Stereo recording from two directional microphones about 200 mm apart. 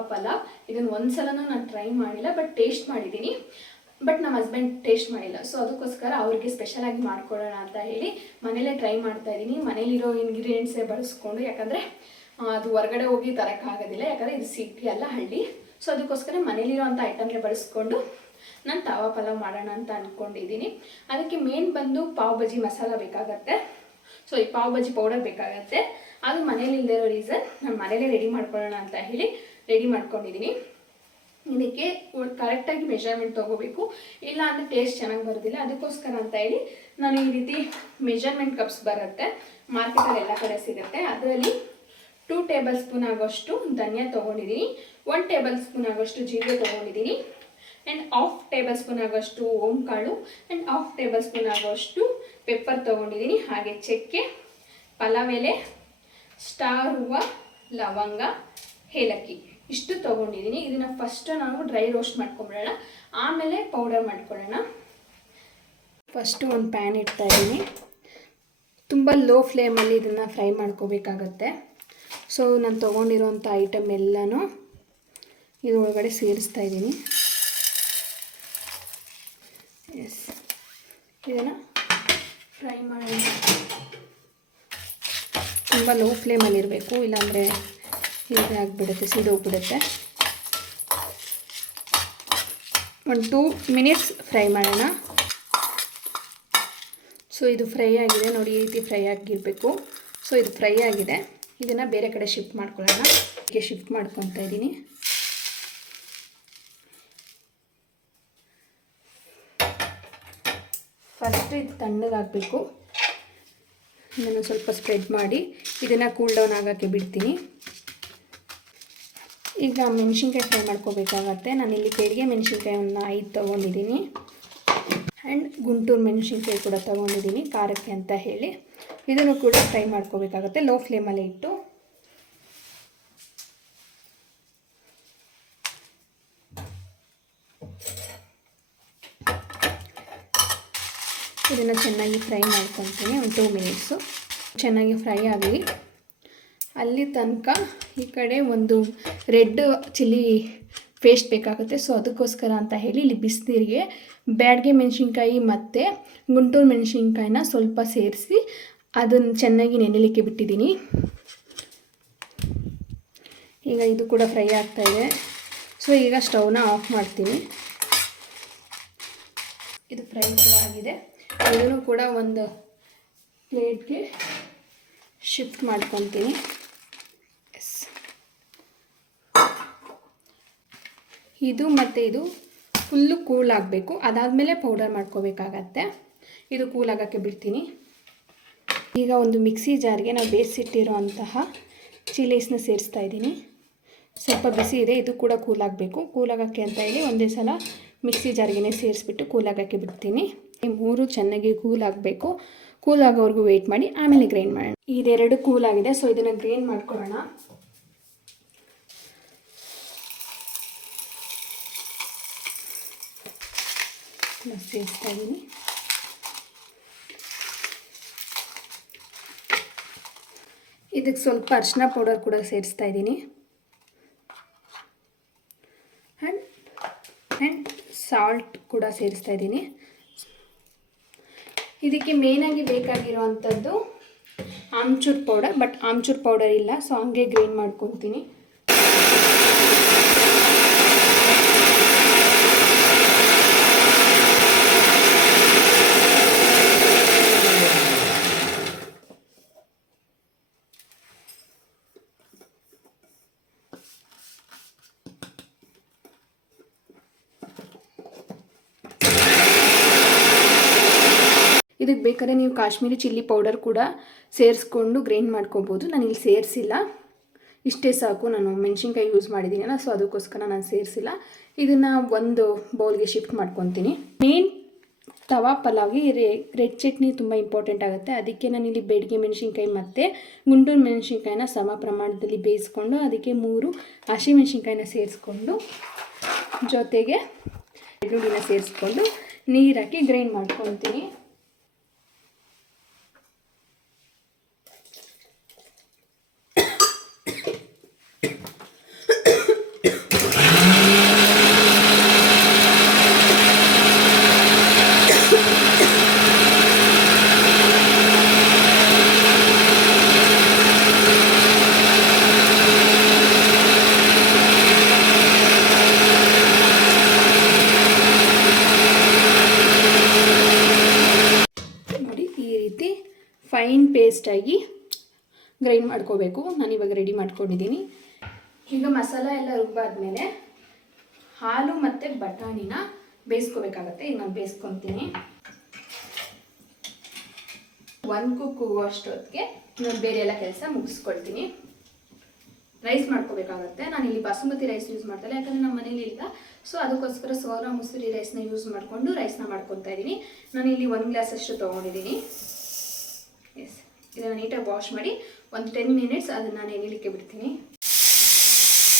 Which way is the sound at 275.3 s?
25° left (ahead or behind).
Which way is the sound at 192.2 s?
45° right (ahead or behind).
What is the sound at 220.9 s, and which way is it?
A woman's voice, 50° left (ahead or behind).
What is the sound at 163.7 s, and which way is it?
Speech, 45° right (ahead or behind).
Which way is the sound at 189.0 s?
40° right (ahead or behind).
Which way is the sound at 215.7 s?
10° left (ahead or behind).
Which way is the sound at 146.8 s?
45° right (ahead or behind).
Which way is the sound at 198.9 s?
35° right (ahead or behind).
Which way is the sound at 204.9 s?
30° left (ahead or behind).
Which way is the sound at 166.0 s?
45° right (ahead or behind).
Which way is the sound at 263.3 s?
5° left (ahead or behind).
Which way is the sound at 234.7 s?
30° left (ahead or behind).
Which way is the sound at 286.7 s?
35° left (ahead or behind).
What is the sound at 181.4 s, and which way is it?
A woman's voice, 45° right (ahead or behind).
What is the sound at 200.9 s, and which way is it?
Speech, 30° right (ahead or behind).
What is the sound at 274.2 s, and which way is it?
Speech, centre (ahead or behind).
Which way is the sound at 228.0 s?
50° left (ahead or behind).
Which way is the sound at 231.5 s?
45° left (ahead or behind).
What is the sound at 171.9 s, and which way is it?
A woman's voice, 45° right (ahead or behind).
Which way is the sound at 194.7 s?
45° right (ahead or behind).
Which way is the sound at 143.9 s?
45° right (ahead or behind).